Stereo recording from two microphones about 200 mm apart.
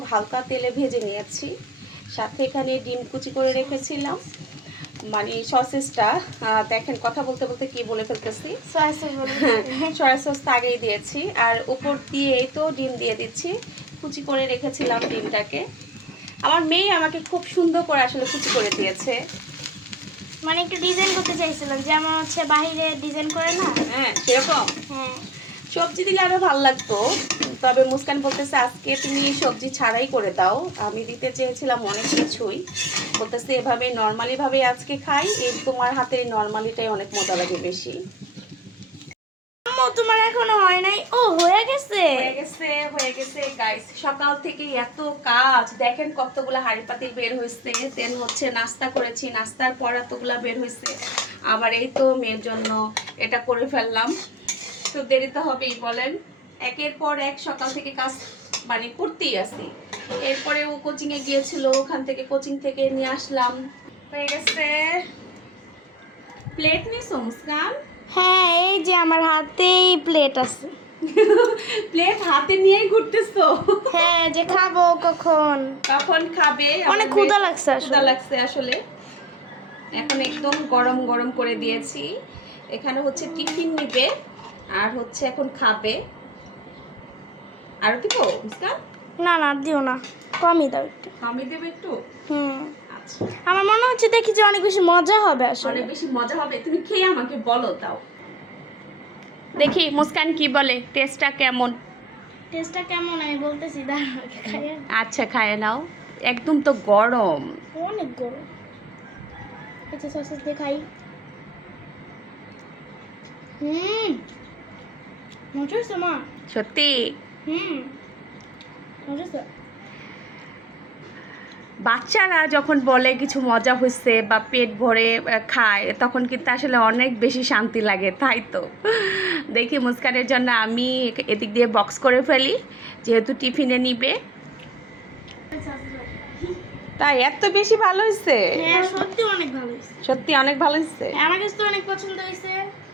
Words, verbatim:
হালকা তেলে ভেজে নিয়েছি। সাথে এখানে ডিম কুচি করে রেখেছিলাম। মানে সসেসটা দেখেন কথা বলতে বলতে কি বলে ফেলতেছি, সয়া সস তো আগেই দিয়েছি, আর উপর দিয়ে তো ডিম দিয়ে দিচ্ছি। কুচি করে রেখেছিলাম ডিমটাকে। আমার মেয়ে আমাকে খুব সুন্দর করে আসলে কুচি করে দিয়েছে। মানে একটু ডিজাইন করতে চাইছিলাম, যেমন হচ্ছে বাইরে ডিজাইন করে না, হ্যাঁ সেরকম। হ্যাঁ সবজি দিলে আরো ভালো লাগতো, তবে মুস্কান বলতেছে আজকে তুমি সবজি ছাড়াই করে দাও। আমি দিতে চেয়েছিলাম অনেক কিছুই, বলতেছে এভাবে নর্মালি ভাবে আজকে খাই, এই তোমার হাতের নর্মালিটাই অনেক মজা লাগে বেশি। তোমার এখনো হয় নাই? ও হয়ে গেছে হয়ে গেছে হয়ে গেছে গাইস। সকাল থেকে এত কাজ, দেখেন কতগুলো হাঁড়ি পাতিল বের হয়েছে। দেন হচ্ছে নাস্তা করেছি, নাস্তার পর এতগুলা বের হয়েছে। আবার এই তো মেয়ের জন্য এটা করে ফেললাম, তো দেরি তো হবেই বলেন। একের পর এক সকাল থেকে কাজ মানে করতেই আসি। এরপরে ও কোচিংয়ে গিয়েছিল, ওখান থেকে কোচিং থেকে নিয়ে আসলাম। হয়ে গেছে। প্লেট নিছো মুস্কান? হ্যাঁ এই যে আমার হাতেই প্লেট আছে। প্লেট হাতে নিয়েই ঘুরতেছো? হ্যাঁ যে খাবো কখন কখন খাবে, অনেক ক্ষুধা লাগছে ক্ষুধা লাগছে আসলে। এখন একদম গরম গরম করে দিয়েছি। এখানে হচ্ছে টিফিন নিবে আর হচ্ছে এখন খাবে। আর দিব মুস্কান? না না দিও না, কমই দাও একটু। কমই দেব একটু? হুম আচ্ছা। আমার মনে হচ্ছে দেখি যে অনেক বেশি মজা হবে আসলে। অনেক বেশি মজা হবে, তুমি খেয়ে আমাকে বলো দাও। দেখি মুস্কান কি বলে, টেস্টটা কেমন? টেস্টটা কেমন আমি বলতেছি, দাঁড়াও খাইয়ে। আচ্ছা খাইয়ে নাও। একদম তো গরম, অনেক গরম। আচ্ছা সসেস দিয়ে খাই। হুম মজা হয়েছে মা, সত্যি? হুম মজা হয়েছে। বাচ্চারা যখন বলে কিছু মজা হয়েছে বা পেট ভরে খায়, তখন কিন্তু আসলে অনেক বেশি শান্তি লাগে, তাই তো। দেখি মুস্কানের জন্য আমি এদিক দিয়ে বক্স করে ফেলি, যেহেতু টিফিনে নিবে। তাই এত বেশি ভালো হয়েছে? হ্যাঁ সত্যি অনেক ভালো হয়েছে, সত্যি অনেক ভালো হয়েছে। আমার কাছে তো অনেক পছন্দ হয়েছে।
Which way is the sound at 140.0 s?
10° left (ahead or behind).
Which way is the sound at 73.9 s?
20° right (ahead or behind).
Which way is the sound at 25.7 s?
15° left (ahead or behind).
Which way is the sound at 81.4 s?
50° left (ahead or behind).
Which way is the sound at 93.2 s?
10° left (ahead or behind).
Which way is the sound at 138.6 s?
20° left (ahead or behind).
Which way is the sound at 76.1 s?
50° left (ahead or behind).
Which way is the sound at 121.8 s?
10° left (ahead or behind).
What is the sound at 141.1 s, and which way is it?
A woman's voice, 30° left (ahead or behind).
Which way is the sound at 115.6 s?
25° left (ahead or behind).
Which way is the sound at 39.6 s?
10° right (ahead or behind).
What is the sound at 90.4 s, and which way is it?
A woman's voice, 20° left (ahead or behind).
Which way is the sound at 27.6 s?
15° left (ahead or behind).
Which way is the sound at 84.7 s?
45° left (ahead or behind).